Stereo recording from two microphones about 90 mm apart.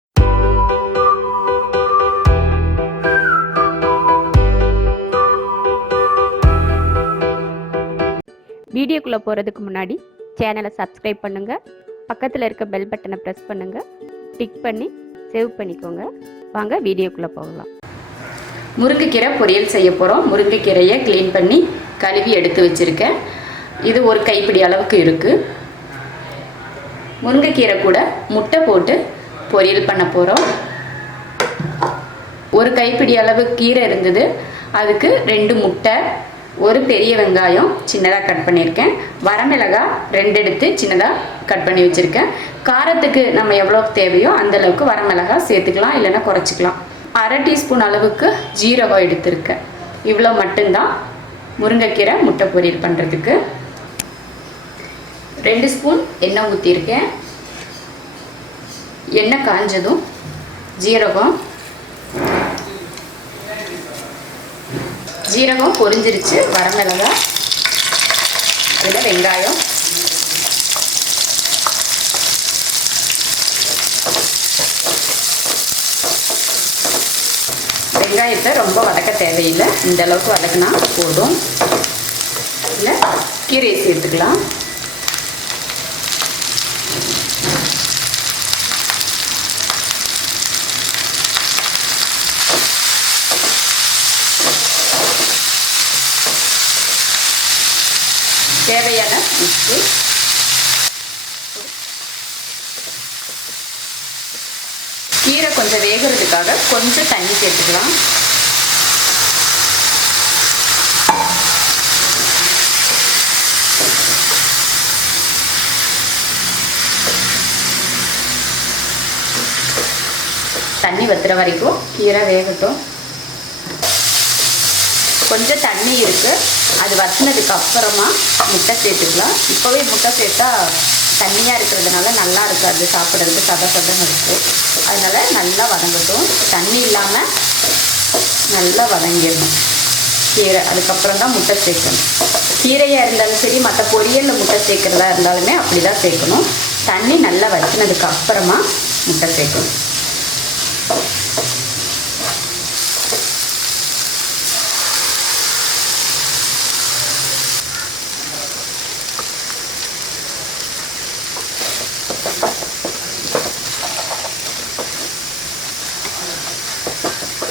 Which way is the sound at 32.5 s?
50° left (ahead or behind).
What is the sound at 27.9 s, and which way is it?
A woman's voice, 55° left (ahead or behind).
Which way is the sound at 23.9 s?
45° left (ahead or behind).